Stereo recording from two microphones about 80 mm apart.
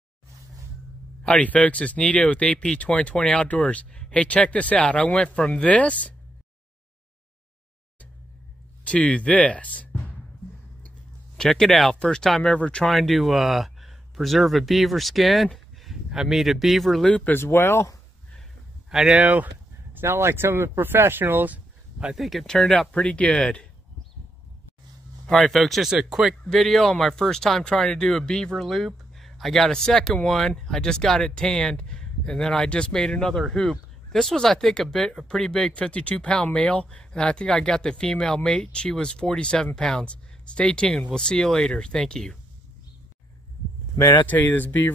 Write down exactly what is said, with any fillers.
Howdy folks, it's Nito with A P twenty twenty Outdoors. Hey, check this out. I went from this to this. Check it out. First time ever trying to uh, preserve a beaver skin. I made a beaver loop as well. I know it's not like some of the professionals. I think it turned out pretty good. Alright folks, just a quick video on my first time trying to do a beaver loop. I got a second one. I just got it tanned, and then I just made another hoop. This was, I think, a bit a pretty big fifty-two pound male, and I think I got the female mate. She was forty-seven pounds. Stay tuned. We'll see you later. Thank you. Man, I tell you, this beaver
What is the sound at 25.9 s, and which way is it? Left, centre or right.
Speech, centre.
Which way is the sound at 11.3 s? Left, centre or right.
Centre.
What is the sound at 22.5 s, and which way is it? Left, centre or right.
Speech, centre.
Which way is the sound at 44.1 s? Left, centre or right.
Left.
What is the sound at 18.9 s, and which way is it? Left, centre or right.
Speech, centre.